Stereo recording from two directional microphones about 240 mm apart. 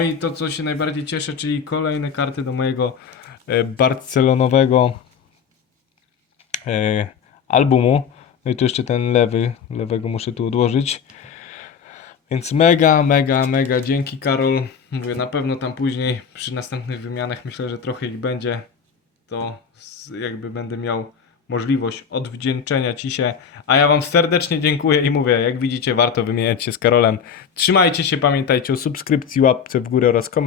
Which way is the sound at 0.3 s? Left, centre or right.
Left.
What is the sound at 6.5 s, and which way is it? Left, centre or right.
Speech, left.